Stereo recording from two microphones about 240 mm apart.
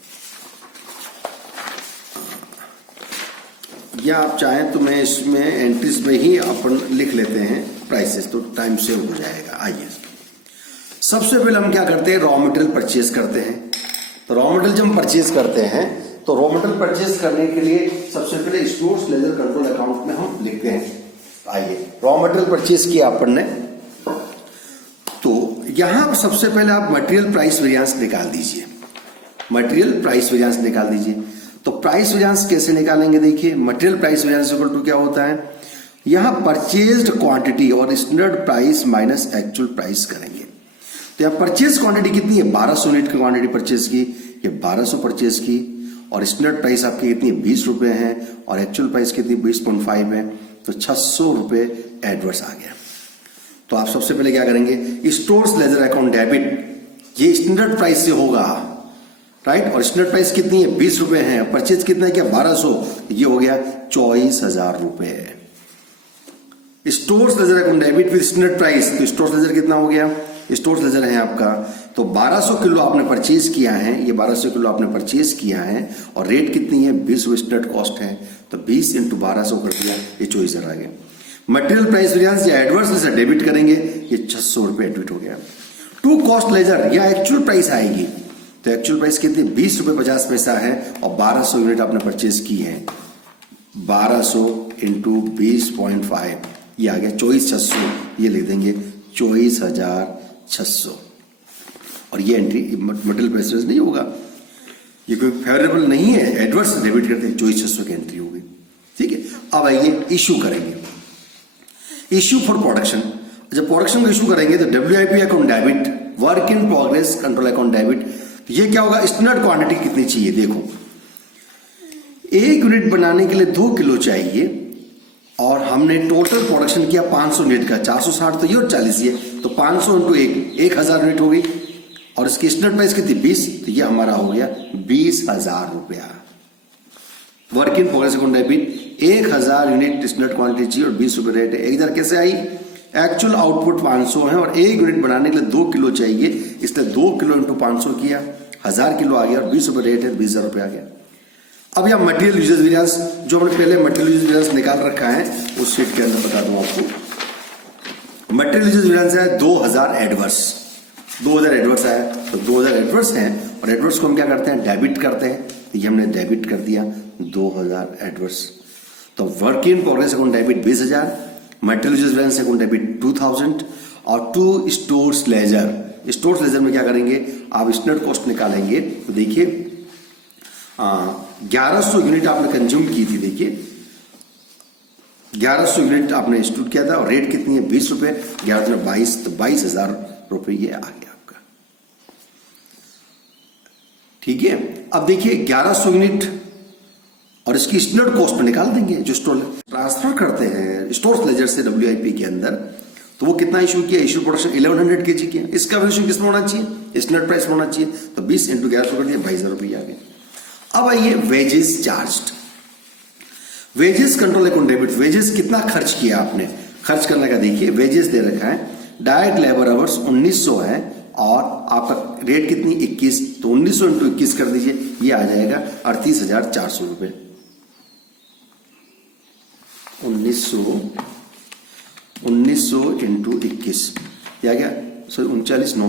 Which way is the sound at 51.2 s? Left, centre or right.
Right.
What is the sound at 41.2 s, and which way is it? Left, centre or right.
A man's voice, right.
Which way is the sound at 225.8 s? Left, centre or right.
Right.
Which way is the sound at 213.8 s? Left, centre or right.
Right.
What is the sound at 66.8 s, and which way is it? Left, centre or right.
A man's voice, right.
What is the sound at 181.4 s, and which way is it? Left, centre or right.
A man's voice, right.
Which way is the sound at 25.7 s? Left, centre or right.
Right.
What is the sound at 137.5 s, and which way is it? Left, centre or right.
Speech, right.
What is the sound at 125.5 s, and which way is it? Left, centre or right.
Speech, right.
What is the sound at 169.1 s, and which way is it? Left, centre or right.
A man's voice, right.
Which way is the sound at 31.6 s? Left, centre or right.
Right.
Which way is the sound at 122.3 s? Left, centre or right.
Right.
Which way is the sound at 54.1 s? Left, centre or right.
Right.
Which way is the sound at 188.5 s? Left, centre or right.
Right.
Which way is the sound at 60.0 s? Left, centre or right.
Right.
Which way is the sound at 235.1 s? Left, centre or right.
Right.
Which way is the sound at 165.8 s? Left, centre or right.
Right.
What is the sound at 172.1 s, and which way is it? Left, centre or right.
A man's voice, right.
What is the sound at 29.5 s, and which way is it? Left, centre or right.
A man's voice, right.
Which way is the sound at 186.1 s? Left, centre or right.
Right.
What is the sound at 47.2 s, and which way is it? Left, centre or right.
A man's voice, right.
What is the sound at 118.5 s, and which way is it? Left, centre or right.
Speech, right.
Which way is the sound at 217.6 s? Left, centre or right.
Right.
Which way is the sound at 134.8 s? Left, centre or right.
Right.